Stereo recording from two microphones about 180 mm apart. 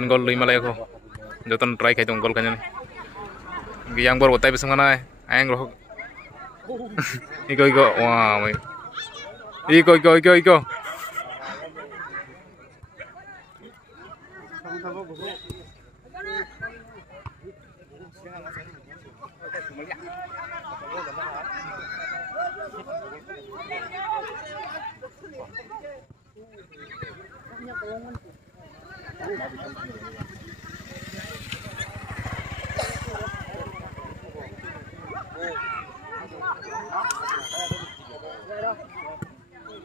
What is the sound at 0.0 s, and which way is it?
Speech, centre (ahead or behind).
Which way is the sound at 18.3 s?
45° right (ahead or behind).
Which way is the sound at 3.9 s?
Centre (ahead or behind).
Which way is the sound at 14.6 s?
40° right (ahead or behind).